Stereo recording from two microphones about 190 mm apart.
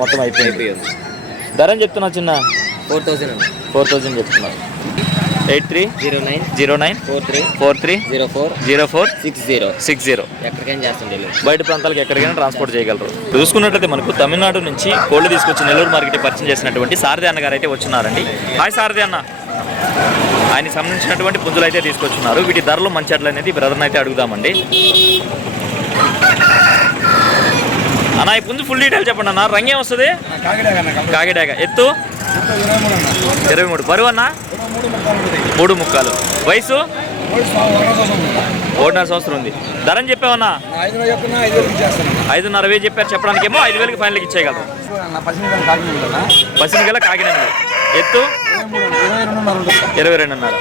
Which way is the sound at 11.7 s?
25° right (ahead or behind).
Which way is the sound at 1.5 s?
25° right (ahead or behind).